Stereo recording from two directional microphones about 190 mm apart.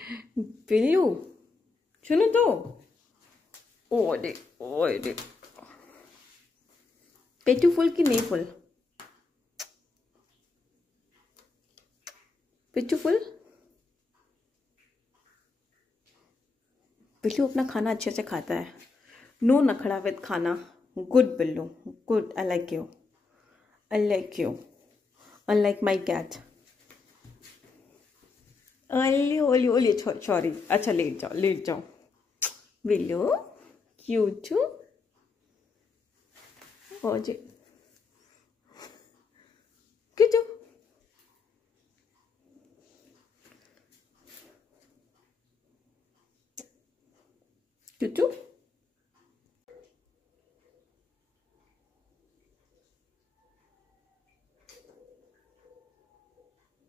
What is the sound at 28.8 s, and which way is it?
A woman's voice, 15° left (ahead or behind).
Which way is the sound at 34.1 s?
Centre (ahead or behind).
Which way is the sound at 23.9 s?
Centre (ahead or behind).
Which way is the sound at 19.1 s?
5° left (ahead or behind).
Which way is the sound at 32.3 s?
5° left (ahead or behind).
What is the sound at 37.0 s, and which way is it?
A woman's voice, 15° left (ahead or behind).